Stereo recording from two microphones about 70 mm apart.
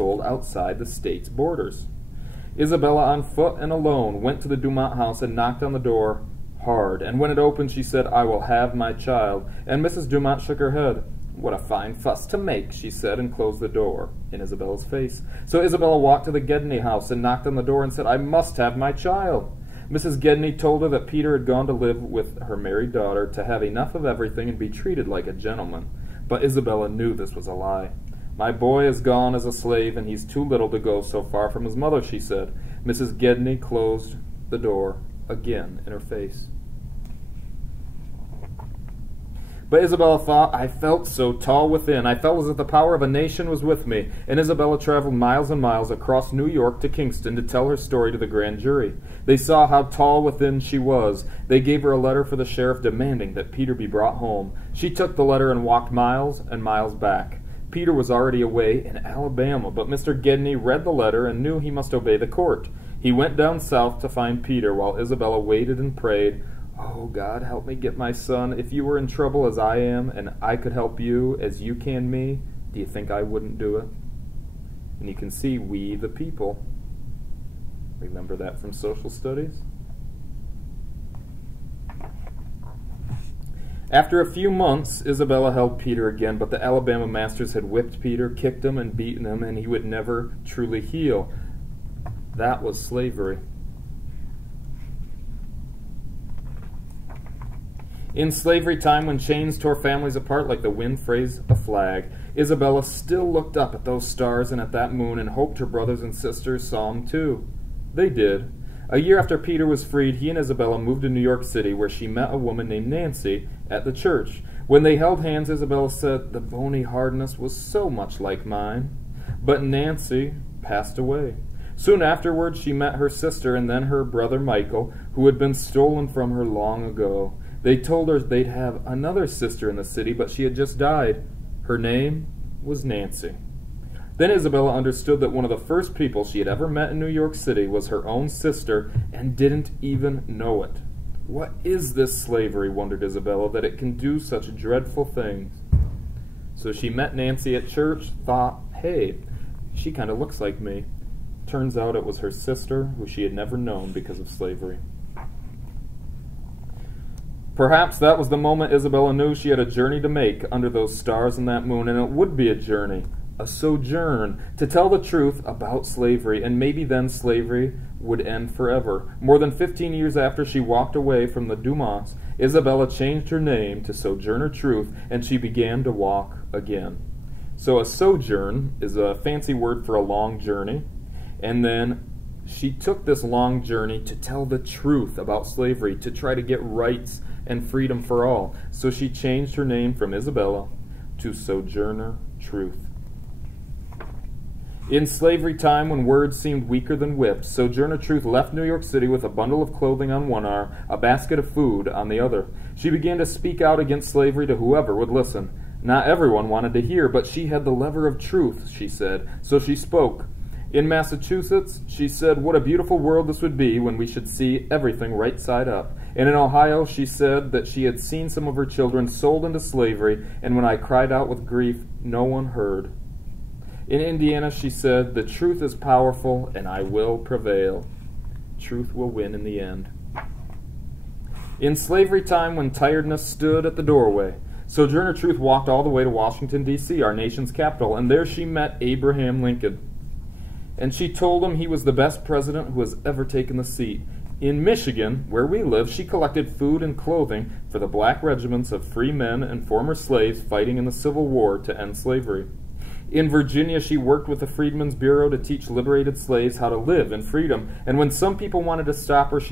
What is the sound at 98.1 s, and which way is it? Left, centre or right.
Speech, right.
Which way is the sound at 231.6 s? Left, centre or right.
Right.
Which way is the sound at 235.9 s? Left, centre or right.
Right.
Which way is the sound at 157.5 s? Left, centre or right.
Right.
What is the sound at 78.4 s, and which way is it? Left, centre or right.
Speech, right.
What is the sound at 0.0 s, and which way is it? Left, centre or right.
Speech, right.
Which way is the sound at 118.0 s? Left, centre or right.
Right.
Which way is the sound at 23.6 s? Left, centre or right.
Right.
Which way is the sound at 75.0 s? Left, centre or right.
Right.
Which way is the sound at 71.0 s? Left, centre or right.
Right.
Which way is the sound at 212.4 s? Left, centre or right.
Right.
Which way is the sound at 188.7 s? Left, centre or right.
Right.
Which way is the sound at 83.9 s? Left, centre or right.
Right.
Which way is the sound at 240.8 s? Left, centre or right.
Right.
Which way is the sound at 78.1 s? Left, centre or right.
Centre.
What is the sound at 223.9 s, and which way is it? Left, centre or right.
A man's voice, right.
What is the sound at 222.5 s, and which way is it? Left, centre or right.
Speech, centre.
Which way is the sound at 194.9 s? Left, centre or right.
Right.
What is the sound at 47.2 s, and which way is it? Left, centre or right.
Speech, right.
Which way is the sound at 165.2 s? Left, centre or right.
Right.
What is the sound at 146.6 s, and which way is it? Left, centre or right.
Speech, right.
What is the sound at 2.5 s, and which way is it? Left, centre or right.
Speech, right.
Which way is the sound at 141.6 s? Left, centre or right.
Right.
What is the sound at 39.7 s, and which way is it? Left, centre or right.
Speech, right.